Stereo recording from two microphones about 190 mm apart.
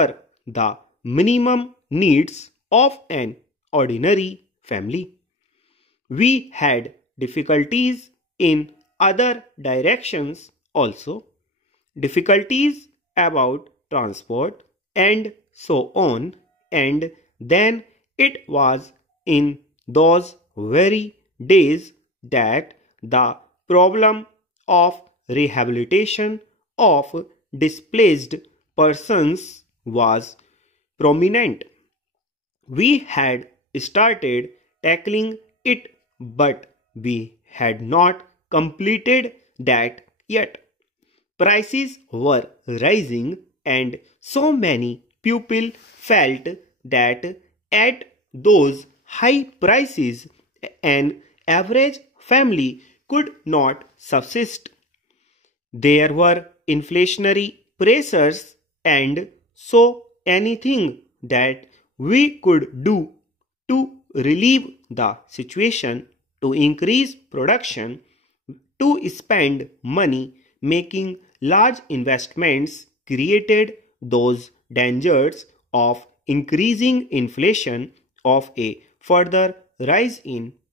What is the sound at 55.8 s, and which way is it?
Speech, 40° left (ahead or behind).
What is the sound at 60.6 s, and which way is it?
Speech, 35° left (ahead or behind).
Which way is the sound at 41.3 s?
35° left (ahead or behind).